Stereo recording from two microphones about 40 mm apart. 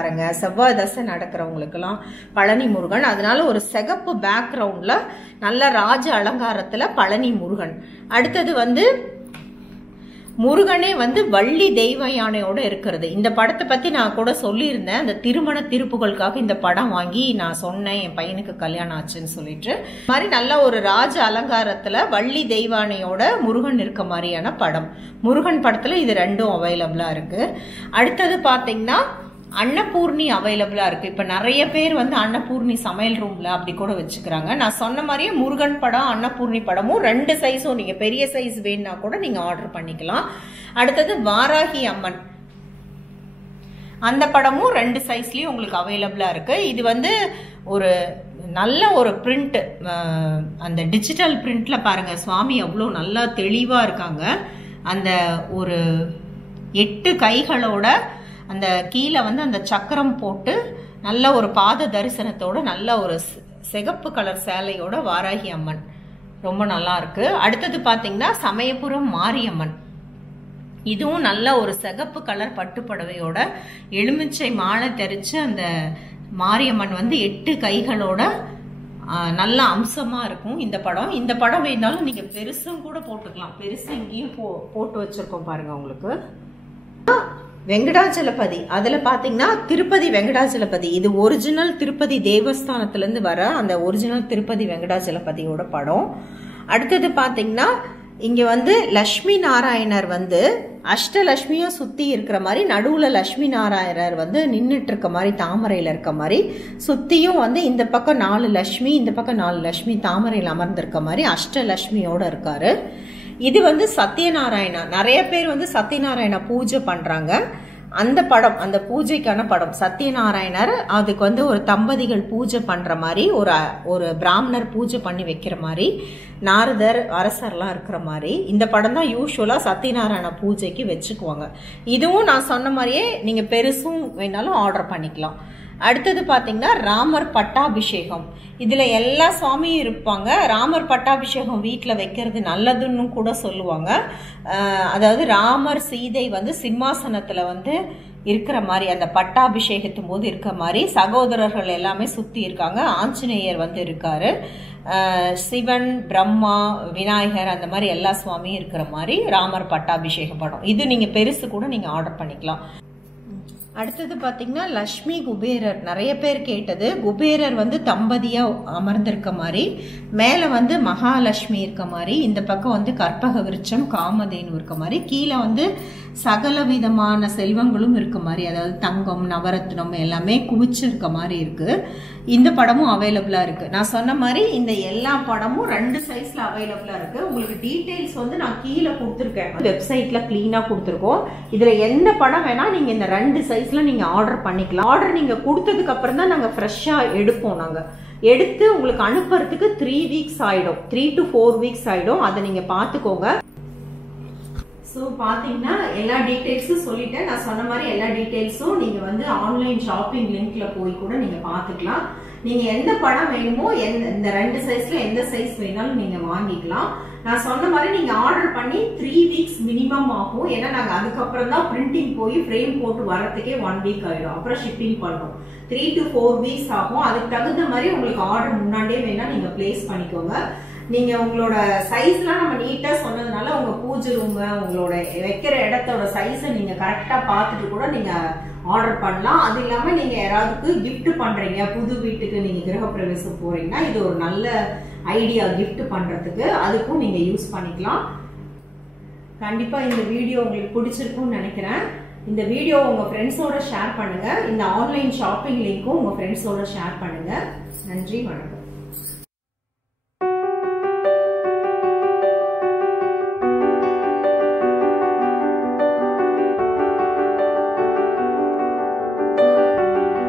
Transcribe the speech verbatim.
பாருங்க செவ்வாய் தசை நடக்கிறவங்களுக்கெல்லாம் பழனி முருகன், அதனால ஒரு சிகப்பு பேக்ரவுண்ட்ல நல்ல ராஜ அலங்காரத்துல பழனி முருகன். அடுத்தது வந்து முருகனே வந்து வள்ளி தெய்வ யானையோட இருக்கிறது. இந்த படத்தை பத்தி நான் கூட சொல்லியிருந்தேன். அந்த திருமண திருப்புகளுக்காக இந்த படம் வாங்கி நான் சொன்னேன், என் பையனுக்கு கல்யாணம் ஆச்சுன்னு சொல்லிட்டு. மாதிரி நல்ல ஒரு ராஜ அலங்காரத்துல வள்ளி தெய்வானையோட முருகன் இருக்க மாதிரியான படம். முருகன் படத்துல இது ரெண்டும் அவைலபிளா இருக்கு. அடுத்தது பாத்தீங்கன்னா அன்னபூர்ணி அவைலபிளா இருக்கு. இப்ப நிறைய பேர் வந்து அன்னபூர்ணி சமையல் ரூம்ல அப்படி கூட வச்சுக்கிறாங்க. நான் சொன்ன மாதிரியே முருகன் படம் அன்னபூர்ணி படமும் ரெண்டு சைஸும் நீங்க பெரிய சைஸ் வேணும்னா கூட நீங்க ஆர்டர் பண்ணிக்கலாம். அடுத்தது வாராகி அம்மன், அந்த படமும் ரெண்டு சைஸ்லயும் உங்களுக்கு அவைலபிளா இருக்கு. இது வந்து ஒரு நல்ல ஒரு பிரிண்ட், அந்த டிஜிட்டல் பிரிண்ட்ல பாருங்க சுவாமி அவ்வளோ நல்லா தெளிவா இருக்காங்க. அந்த ஒரு எட்டு கைகளோட அந்த கீழே வந்து அந்த சக்கரம் போட்டு நல்ல ஒரு பாத தரிசனத்தோட நல்ல ஒரு சிகப்பு கலர் சேலையோட வாராகி அம்மன் ரொம்ப நல்லா இருக்கு. அடுத்தது பாத்தீங்கன்னா சமயபுரம் மாரியம்மன், இதுவும் நல்ல ஒரு சிகப்பு கலர் பட்டுப்புடவையோட எலுமிச்சை மாலை தெரிச்சு அந்த மாரியம்மன் வந்து எட்டு கைகளோட நல்ல அம்சமா இருக்கும் இந்த படம். இந்த படம் வேணாலும் நீங்க பெருசும் கூட போட்டுக்கலாம். பெருசு இங்கேயும் போ போட்டு வச்சிருக்கோம் பாருங்க உங்களுக்கு. வெங்கடாச்சலபதி, அதுல பாத்தீங்கன்னா திருப்பதி வெங்கடாச்சலபதி, இது ஒரிஜினல் திருப்பதி தேவஸ்தானத்துல இருந்து வர அந்த ஒரிஜினல் திருப்பதி வெங்கடாச்சலபதியோட படம். அடுத்தது பாத்தீங்கன்னா இங்க வந்து லட்சுமி நாராயணர் வந்து அஷ்டலட்சுமியும் சுத்தி இருக்கிற மாதிரி நடுவுல லட்சுமி நாராயணர் வந்து நின்றுட்டு இருக்க மாதிரி தாமரையில இருக்க மாதிரி, சுத்தியும் வந்து இந்த பக்கம் நாலு லட்சுமி இந்த பக்கம் நாலு லட்சுமி தாமரையில் அமர்ந்திருக்க மாதிரி அஷ்டலட்சுமியோட இருக்காரு. இது வந்து சத்யநாராயணா, நிறைய பேர் வந்து சத்யநாராயண பூஜை பண்றாங்க. அந்த படம் அந்த பூஜைக்கான படம் சத்யநாராயணர், அதுக்கு வந்து ஒரு தம்பதிகள் பூஜை பண்ற மாதிரி ஒரு ஒரு பிராமணர் பூஜை பண்ணி வைக்கிற மாதிரி நாரதர் அரசர்லாம் இருக்கிற மாதிரி இந்த படம் தான் யூஸ்வலா சத்யநாராயண பூஜைக்கு வச்சுக்குவாங்க. இதுவும் நான் சொன்ன மாதிரியே நீங்க பெருசும் வேணாலும் ஆர்டர் பண்ணிக்கலாம். அடுத்தது பாத்தீங்கன்னா ராமர் பட்டாபிஷேகம், இதுல எல்லா சுவாமியும் இருப்பாங்க. ராமர் பட்டாபிஷேகம் வீட்டுல வைக்கிறது நல்லதுன்னு கூட சொல்லுவாங்க. அதாவது ராமர் சீதை வந்து சிம்மாசனத்துல வந்து இருக்கிற மாதிரி அந்த பட்டாபிஷேகத்தும் போது இருக்க மாதிரி சகோதரர்கள் எல்லாமே சுத்தி இருக்காங்க. ஆஞ்சநேயர் வந்து இருக்காரு, சிவன் பிரம்மா விநாயகர் அந்த மாதிரி எல்லா சுவாமியும் இருக்கிற மாதிரி ராமர் பட்டாபிஷேக படம். இது நீங்க பெருசு கூட நீங்க ஆர்டர் பண்ணிக்கலாம். அடுத்தது பாத்தீங்கன்னா லட்சுமி குபேரர், நிறைய பேர் கேட்டது. குபேரர் வந்து தம்பதியா அமர்ந்திருக்க மாதிரி, மேல வந்து மகாலட்சுமி இருக்க மாதிரி, இந்த பக்கம் வந்து கற்பக விருட்சம் காமதேனு இருக்க மாதிரி, கீழே வந்து சகல விதமான செல்வங்களும் இருக்க மாதிரி, அதாவது தங்கம் நவரத்னம் எல்லாமே குவிச்சிருக்க மாதிரி இருக்கு. இந்த படமும் அவைலபிளா இருக்கு. நான் சொன்ன மாதிரி இந்த எல்லா படமும் ரெண்டு சைஸ்ல அவைலபிளா இருக்கு. உங்களுக்கு டீடைல்ஸ் வந்து நான் கீழே கொடுத்துருக்கேன், வெப்சைட்ல கிளீனா கொடுத்துருக்கோம். இதுல எந்த படம் வேணா நீங்க இந்த ரெண்டு சைஸ்ல நீங்க ஆர்டர் பண்ணிக்கலாம். ஆர்டர் நீங்க கொடுத்ததுக்கு அப்புறம் தான் நாங்க ஃப்ரெஷ்ஷா எடுப்போம். நாங்க எடுத்து உங்களுக்கு அனுப்புறதுக்கு த்ரீ வீக்ஸ் ஆயிடும், த்ரீ டு ஃபோர் வீக்ஸ் ஆயிடும். அதை நீங்க பாத்துக்கோங்க. ஸோ பாத்தீங்கன்னா எல்லா டீடைல்ஸும் சொல்லிட்டேன். நான் சொன்ன மாதிரி எல்லா டீடைல்ஸும் நீங்க வந்து ஆன்லைன் ஷாப்பிங் லிங்க்ல போய் கூட நீங்க பாத்துக்கலாம். நீங்க எந்த படம் வேணுமோ இந்த ரெண்டு சைஸ்ல எந்த சைஸ் வேணாலும் நீங்க வாங்கிக்கலாம். நான் சொன்ன மாதிரி நீங்க ஆர்டர் பண்ணி த்ரீ வீக்ஸ் மினிமம் ஆகும். ஏன்னா நாங்க அதுக்கப்புறம் தான் பிரிண்டிங் போய் ஃப்ரேம் போட்டு வரதுக்கே ஒன் வீக் ஆயிடும். அப்புறம் ஷிப்பிங் பண்ணோம், த்ரீ டு ஃபோர் வீக்ஸ் ஆகும். அதுக்கு தகுந்த மாதிரி உங்களுக்கு ஆர்டர் முன்னாடியே வேணா நீங்க பிளேஸ் பண்ணிக்கோங்க. நீங்க உங்களோட சைஸ்லாம் நம்ம நீட்டா சொன்னதுனால உங்க பூஜை ரூம் உங்களோட வைக்கிற இடத்தோட சைஸை நீங்க கரெக்டா பார்த்துட்டு கூட நீங்க ஆர்டர் பண்ணலாம். அது இல்லாம நீங்க யாராவது கிஃப்ட் பண்றீங்க, புது வீட்டுக்கு நீங்க கிரகப்பிரவேசம் போறீங்கன்னா இது ஒரு நல்ல ஐடியா கிஃப்ட் பண்றதுக்கு, அதுக்கும் நீங்க யூஸ் பண்ணிக்கலாம். கண்டிப்பா இந்த வீடியோ உங்களுக்கு பிடிச்சிருக்கும்னு நினைக்கிறேன். இந்த வீடியோ உங்க ஃப்ரெண்ட்ஸோட ஷேர் பண்ணுங்க. இந்த ஆன்லைன் ஷாப்பிங் லிங்க்கும் உங்க ஃப்ரெண்ட்ஸோட ஷேர் பண்ணுங்க. நன்றி, வணக்கம்.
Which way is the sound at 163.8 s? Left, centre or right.
Centre.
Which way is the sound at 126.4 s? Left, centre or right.
Left.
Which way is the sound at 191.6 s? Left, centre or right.
Right.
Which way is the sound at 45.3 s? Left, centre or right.
Centre.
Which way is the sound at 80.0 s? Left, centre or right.
Centre.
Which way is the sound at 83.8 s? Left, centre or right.
Left.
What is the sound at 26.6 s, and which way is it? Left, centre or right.
A woman's voice, left.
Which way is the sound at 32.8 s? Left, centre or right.
Centre.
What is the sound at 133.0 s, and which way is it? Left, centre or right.
A woman's voice, right.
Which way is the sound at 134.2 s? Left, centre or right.
Centre.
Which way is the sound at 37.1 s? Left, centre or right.
Left.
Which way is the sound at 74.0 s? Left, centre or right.
Centre.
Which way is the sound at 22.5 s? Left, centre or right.
Centre.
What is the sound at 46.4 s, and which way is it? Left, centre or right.
Speech, centre.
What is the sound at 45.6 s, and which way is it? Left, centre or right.
Speech, centre.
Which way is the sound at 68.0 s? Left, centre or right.
Centre.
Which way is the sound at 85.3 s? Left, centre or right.
Centre.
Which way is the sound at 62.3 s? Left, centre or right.
Centre.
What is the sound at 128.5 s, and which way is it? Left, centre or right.
A woman's voice, left.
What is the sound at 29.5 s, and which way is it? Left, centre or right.
A woman's voice, left.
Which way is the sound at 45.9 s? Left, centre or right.
Centre.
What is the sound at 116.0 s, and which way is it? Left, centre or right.
A woman's voice, centre.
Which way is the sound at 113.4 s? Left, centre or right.
Centre.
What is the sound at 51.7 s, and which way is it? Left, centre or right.
A woman's voice, centre.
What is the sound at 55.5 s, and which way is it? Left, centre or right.
Speech, centre.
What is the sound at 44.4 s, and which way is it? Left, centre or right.
A woman's voice, centre.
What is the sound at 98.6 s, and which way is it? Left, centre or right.
A woman's voice, centre.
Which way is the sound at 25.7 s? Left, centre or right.
Centre.